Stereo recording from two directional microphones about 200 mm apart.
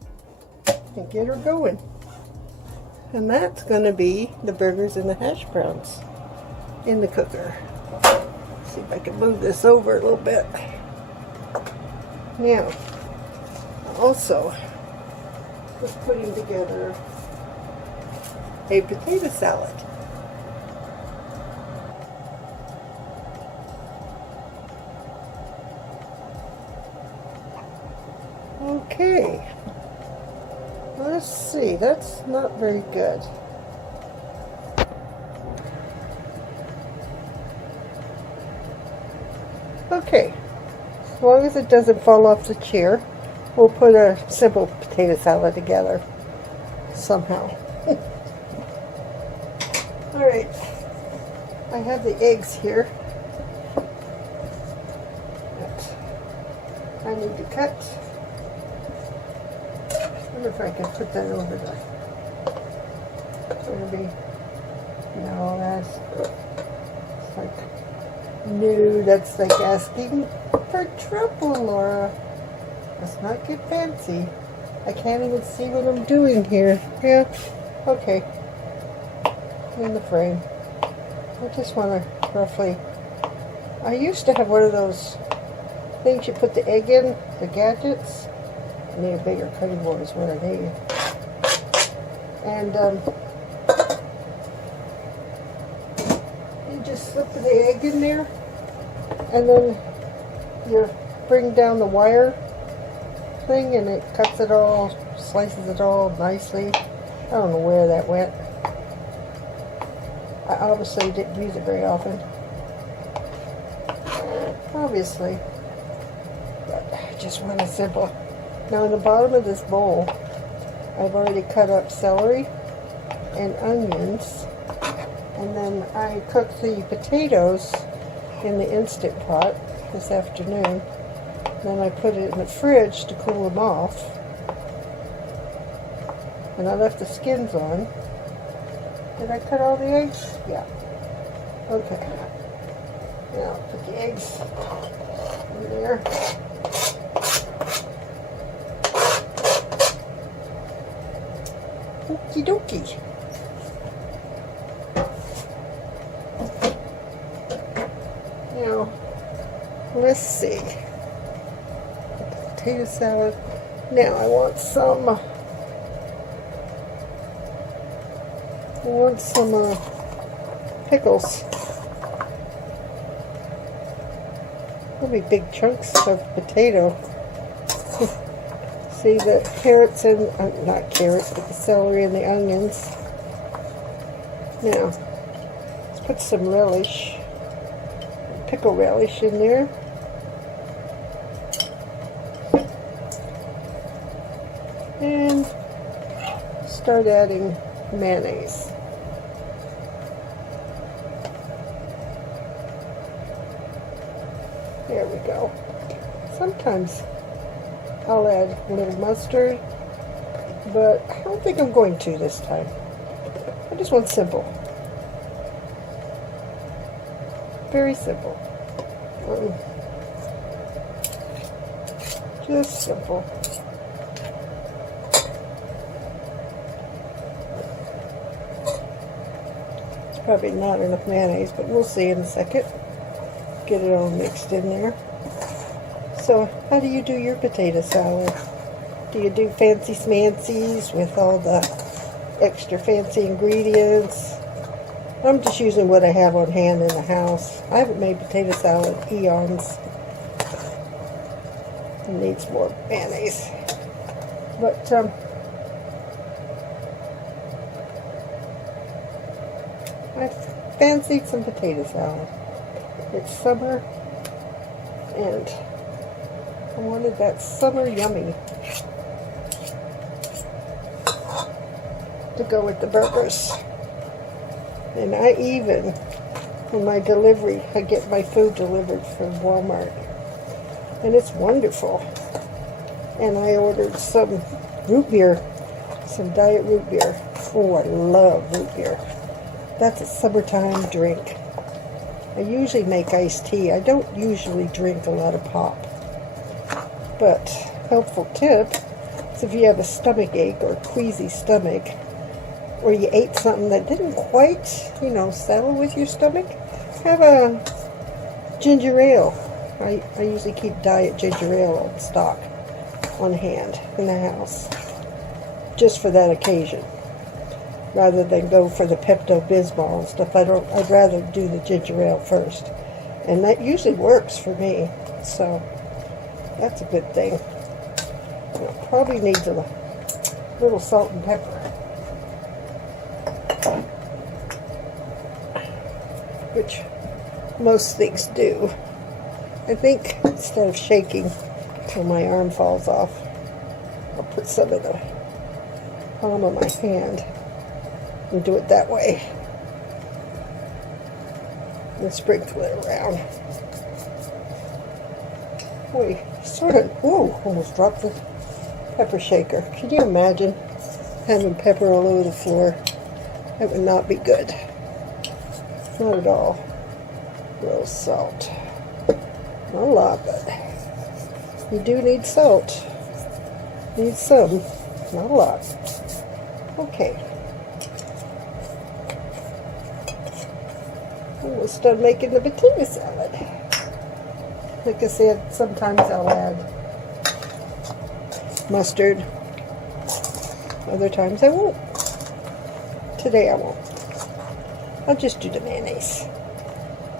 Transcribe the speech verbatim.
and get her going. And that's going to be the burgers and the hash browns in the cooker. Let's see if I can move this over a little bit. Now, also, was putting together a potato salad. Okay, let's see, that's not very good. Okay, as long as it doesn't fall off the chair, we'll put a simple potato salad together somehow. Alright, I have the eggs here that I need to cut. I wonder if I can put that over the, maybe, no, that's, it's like, no, that's like asking for trouble, Laura. Let's not get fancy. I can't even see what I'm doing here. Yeah, okay. In the frame. I just want to roughly, I used to have one of those things you put the egg in, the gadgets. I need a bigger cutting board is what I need. And um, you just slip the egg in there, and then you bring down the wire thing, and it cuts it all, slices it all nicely. I don't know where that went. I obviously didn't use it very often. Obviously. But I just want a simple. Now in the bottom of this bowl, I've already cut up celery and onions, and then I cooked the potatoes in the Instant Pot this afternoon. Then I put it in the fridge to cool them off, and I left the skins on. Did I cut all the eggs? Yeah. Okay. Now put the eggs in there. Okie dokie. Now, let's see. Potato salad. Now I want some. I want some uh, pickles. There'll be big chunks of potato. See the carrots and, uh, not carrots, but the celery and the onions. Now, let's put some relish, pickle relish in there. And start adding mayonnaise. There we go. Sometimes I'll add a little mustard, but I don't think I'm going to this time. I just want simple. Very simple. Just simple. It's probably not enough mayonnaise, but we'll see in a second. Get it all mixed in there. So, how do you do your potato salad? Do you do fancy smancies with all the extra fancy ingredients? I'm just using what I have on hand in the house. I haven't made potato salad eons. It needs more mayonnaise. But, um, I fancied some potato salad. It's summer, and I wanted that summer yummy to go with the burgers. And I even, in my delivery, I get my food delivered from Walmart. And it's wonderful. And I ordered some root beer, some diet root beer. Oh, I love root beer. That's a summertime drink. I usually make iced tea. I don't usually drink a lot of pop. But, helpful tip, is if you have a stomach ache or queasy stomach, or you ate something that didn't quite, you know, settle with your stomach, have a ginger ale. I, I usually keep diet ginger ale on stock on hand in the house, just for that occasion, rather than go for the Pepto-Bismol and stuff. I don't, I'd rather do the ginger ale first, and that usually works for me, so that's a good thing. It probably needs a little salt and pepper. Which most things do. I think instead of shaking till my arm falls off, I'll put some in the palm of my hand and do it that way. And sprinkle it around. Boy, sort of, ooh, almost dropped the pepper shaker. Can you imagine having pepper all over the floor? That would not be good. Not at all. A little salt. Not a lot, but you do need salt. Need some. Not a lot. Okay. Almost done making the potato salad. Like I said, sometimes I'll add mustard. Other times I won't. Today I won't. I'll just do the mayonnaise.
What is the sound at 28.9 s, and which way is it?
A child's voice, 45° right (ahead or behind).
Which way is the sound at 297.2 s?
35° left (ahead or behind).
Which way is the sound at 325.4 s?
35° left (ahead or behind).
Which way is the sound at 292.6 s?
35° left (ahead or behind).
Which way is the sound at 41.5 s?
5° left (ahead or behind).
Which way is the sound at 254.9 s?
20° left (ahead or behind).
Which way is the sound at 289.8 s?
35° left (ahead or behind).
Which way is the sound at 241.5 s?
35° left (ahead or behind).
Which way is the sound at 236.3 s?
40° left (ahead or behind).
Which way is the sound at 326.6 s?
40° left (ahead or behind).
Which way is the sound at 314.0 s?
30° left (ahead or behind).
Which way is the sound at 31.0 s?
20° right (ahead or behind).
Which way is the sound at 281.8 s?
40° left (ahead or behind).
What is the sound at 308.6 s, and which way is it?
A woman's voice, 35° left (ahead or behind).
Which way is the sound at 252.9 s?
35° left (ahead or behind).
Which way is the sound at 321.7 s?
35° left (ahead or behind).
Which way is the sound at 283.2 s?
40° left (ahead or behind).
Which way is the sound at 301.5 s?
35° left (ahead or behind).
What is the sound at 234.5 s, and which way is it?
Speech, 40° left (ahead or behind).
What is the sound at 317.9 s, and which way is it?
A woman's voice, 35° left (ahead or behind).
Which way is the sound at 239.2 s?
40° left (ahead or behind).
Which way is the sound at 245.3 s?
35° left (ahead or behind).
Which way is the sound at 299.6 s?
35° left (ahead or behind).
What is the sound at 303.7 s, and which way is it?
A woman's voice, 35° left (ahead or behind).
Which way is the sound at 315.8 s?
30° left (ahead or behind).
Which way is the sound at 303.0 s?
35° left (ahead or behind).